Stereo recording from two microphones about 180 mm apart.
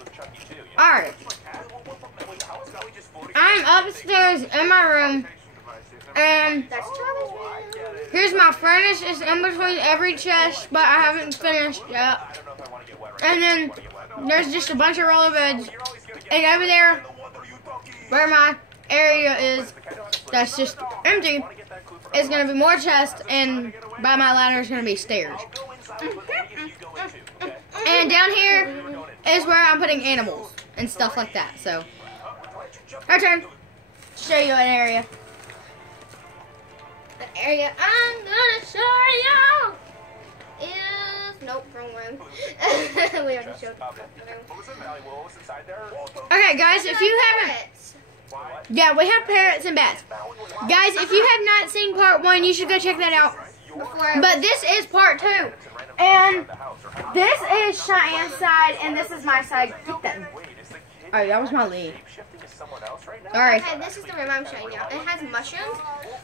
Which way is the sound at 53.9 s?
65° right (ahead or behind).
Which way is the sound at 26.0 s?
65° right (ahead or behind).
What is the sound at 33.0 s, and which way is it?
A woman's voice, 55° right (ahead or behind).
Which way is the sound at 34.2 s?
65° right (ahead or behind).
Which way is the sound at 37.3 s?
70° right (ahead or behind).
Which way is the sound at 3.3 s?
55° right (ahead or behind).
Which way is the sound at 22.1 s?
55° right (ahead or behind).